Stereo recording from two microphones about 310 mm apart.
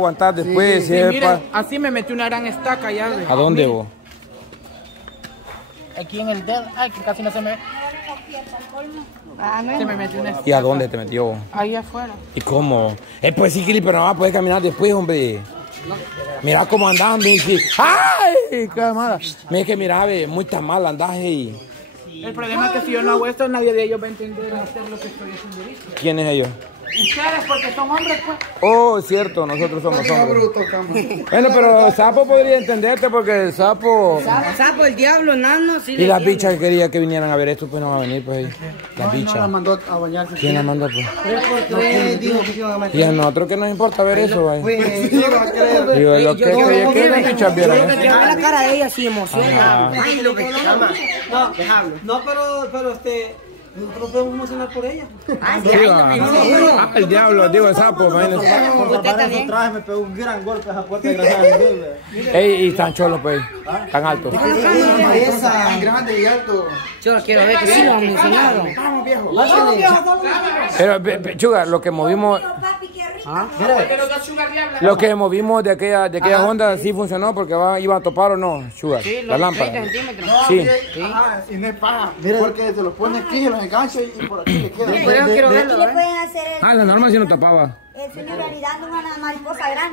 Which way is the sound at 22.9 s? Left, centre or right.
Centre.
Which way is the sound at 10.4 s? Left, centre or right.
Centre.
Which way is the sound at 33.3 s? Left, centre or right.
Centre.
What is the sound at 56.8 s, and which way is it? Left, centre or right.
A man's voice, left.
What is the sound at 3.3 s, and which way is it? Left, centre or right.
Speech, centre.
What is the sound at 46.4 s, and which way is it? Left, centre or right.
Speech, right.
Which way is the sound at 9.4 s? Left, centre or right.
Right.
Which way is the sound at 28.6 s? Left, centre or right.
Centre.